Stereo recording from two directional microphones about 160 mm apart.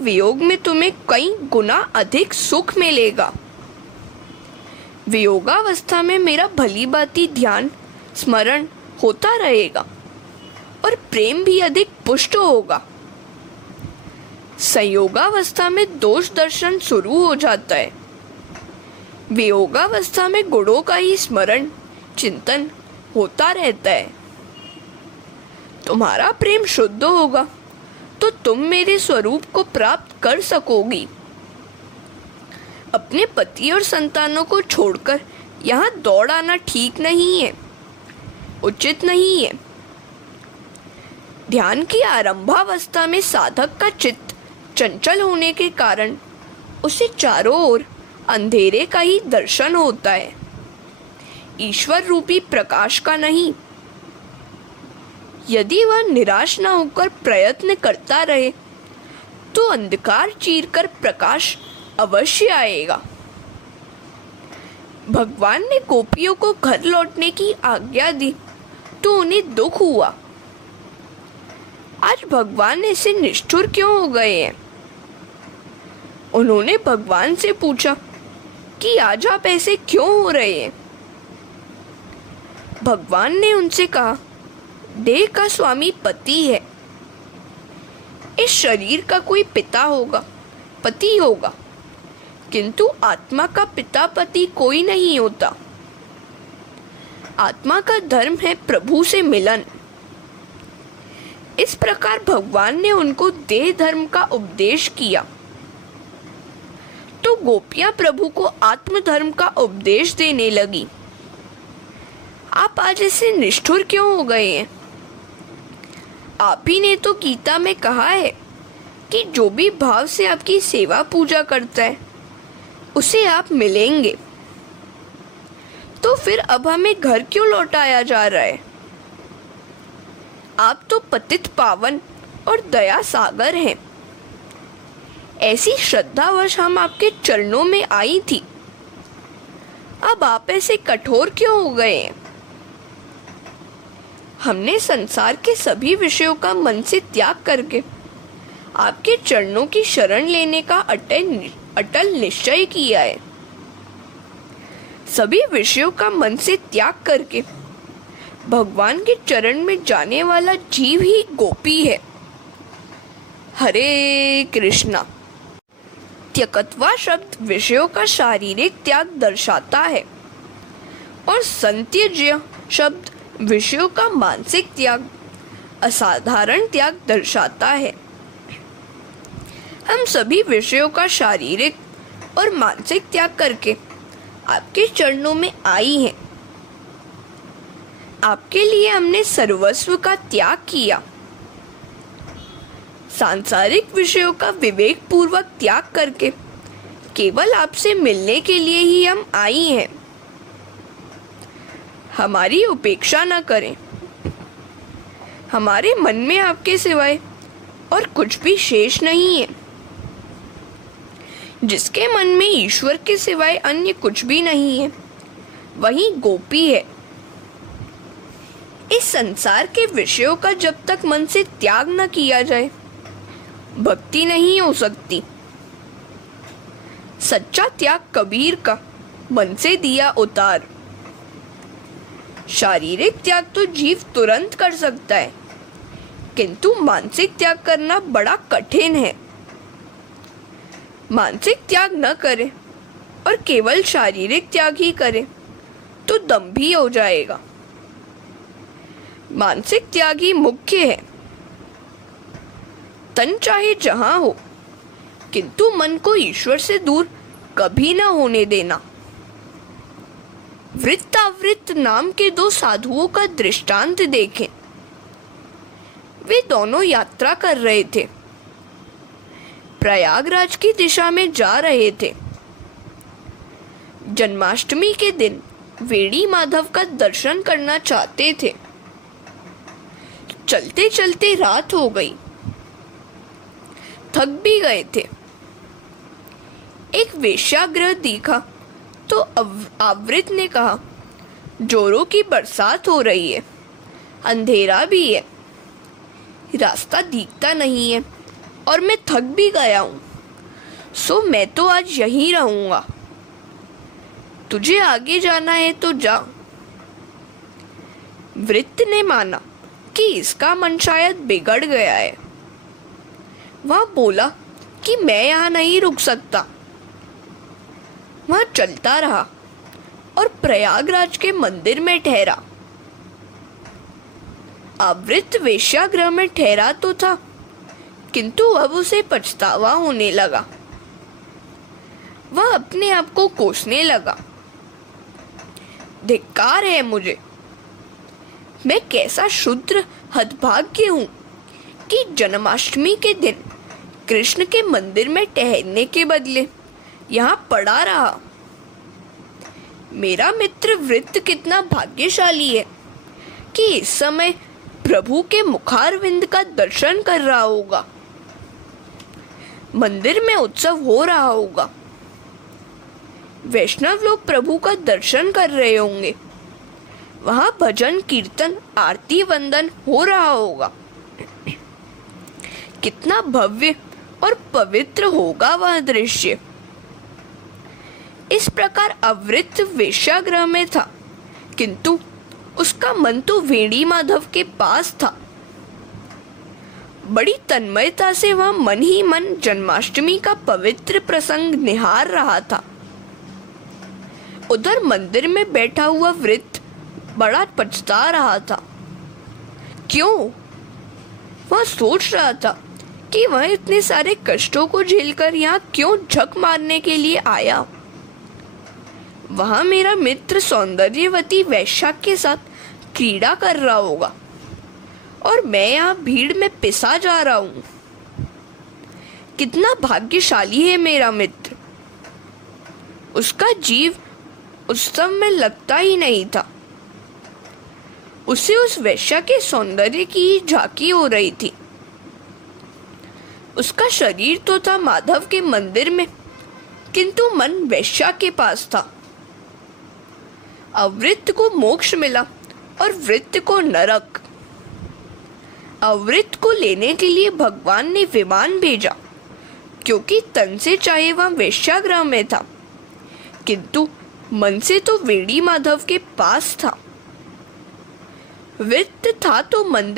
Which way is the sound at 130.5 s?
60° right (ahead or behind).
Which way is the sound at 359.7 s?
65° right (ahead or behind).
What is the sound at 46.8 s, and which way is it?
A woman's voice, 45° right (ahead or behind).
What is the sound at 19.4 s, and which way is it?
A woman's voice, 70° right (ahead or behind).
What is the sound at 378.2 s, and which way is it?
A woman's voice, 65° right (ahead or behind).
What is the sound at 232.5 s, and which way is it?
A woman's voice, 60° right (ahead or behind).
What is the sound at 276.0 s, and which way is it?
A woman's voice, 60° right (ahead or behind).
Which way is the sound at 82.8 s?
60° right (ahead or behind).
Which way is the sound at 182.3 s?
65° right (ahead or behind).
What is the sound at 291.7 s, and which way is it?
A woman's voice, 80° right.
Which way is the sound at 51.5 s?
60° right (ahead or behind).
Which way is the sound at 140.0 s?
70° right (ahead or behind).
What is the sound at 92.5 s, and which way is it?
A woman's voice, 60° right (ahead or behind).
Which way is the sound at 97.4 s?
65° right (ahead or behind).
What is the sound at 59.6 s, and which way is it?
Speech, 65° right (ahead or behind).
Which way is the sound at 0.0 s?
65° right (ahead or behind).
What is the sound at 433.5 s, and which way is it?
Speech, 65° right (ahead or behind).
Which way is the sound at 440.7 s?
65° right (ahead or behind).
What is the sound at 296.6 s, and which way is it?
A woman's voice, 60° right (ahead or behind).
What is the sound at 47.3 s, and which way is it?
A woman's voice, 70° right (ahead or behind).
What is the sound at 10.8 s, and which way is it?
A woman's voice, 70° right (ahead or behind).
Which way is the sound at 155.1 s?
60° right (ahead or behind).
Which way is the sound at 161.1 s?
80° right.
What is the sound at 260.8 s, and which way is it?
A woman's voice, 65° right (ahead or behind).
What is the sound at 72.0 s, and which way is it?
Speech, 65° right (ahead or behind).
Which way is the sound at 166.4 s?
65° right (ahead or behind).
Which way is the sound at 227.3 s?
70° right (ahead or behind).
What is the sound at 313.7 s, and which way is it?
A woman's voice, 70° right (ahead or behind).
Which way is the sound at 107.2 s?
80° right.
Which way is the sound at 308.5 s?
60° right (ahead or behind).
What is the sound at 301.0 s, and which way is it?
A woman's voice, 70° right (ahead or behind).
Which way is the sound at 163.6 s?
65° right (ahead or behind).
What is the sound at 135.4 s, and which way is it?
A woman's voice, 60° right (ahead or behind).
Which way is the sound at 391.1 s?
65° right (ahead or behind).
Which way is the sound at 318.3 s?
55° right (ahead or behind).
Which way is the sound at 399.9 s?
90° right.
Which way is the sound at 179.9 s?
65° right (ahead or behind).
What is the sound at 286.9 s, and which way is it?
A woman's voice, 60° right (ahead or behind).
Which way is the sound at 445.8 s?
65° right (ahead or behind).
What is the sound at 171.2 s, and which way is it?
A woman's voice, 65° right (ahead or behind).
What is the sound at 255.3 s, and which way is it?
A woman's voice, 60° right (ahead or behind).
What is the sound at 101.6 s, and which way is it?
A woman's voice, 60° right (ahead or behind).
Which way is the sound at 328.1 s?
80° right.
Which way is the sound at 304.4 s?
85° right.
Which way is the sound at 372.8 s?
75° right (ahead or behind).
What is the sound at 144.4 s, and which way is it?
A woman's voice, 50° right (ahead or behind).